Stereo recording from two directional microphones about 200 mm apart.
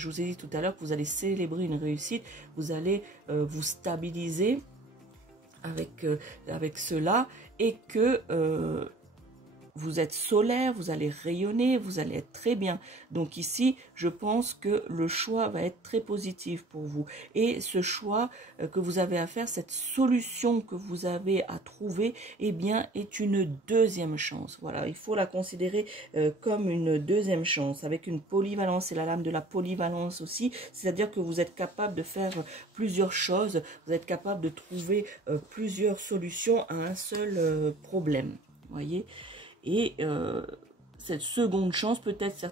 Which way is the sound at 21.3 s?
30° right (ahead or behind).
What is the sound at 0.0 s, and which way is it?
Speech, 40° right (ahead or behind).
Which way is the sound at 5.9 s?
40° right (ahead or behind).